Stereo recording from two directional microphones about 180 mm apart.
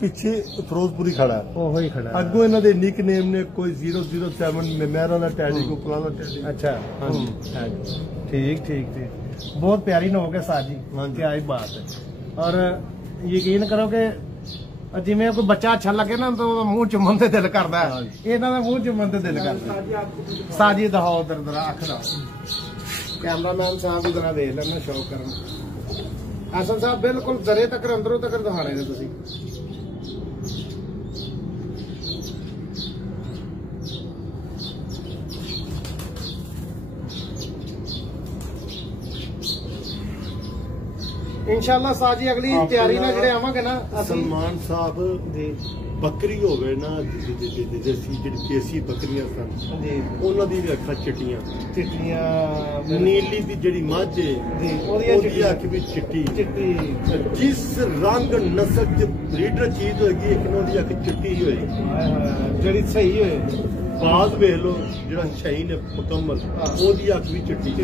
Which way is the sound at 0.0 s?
15° left (ahead or behind).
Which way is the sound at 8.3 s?
5° left (ahead or behind).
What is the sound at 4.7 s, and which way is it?
A man's voice, 10° left (ahead or behind).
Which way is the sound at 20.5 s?
Centre (ahead or behind).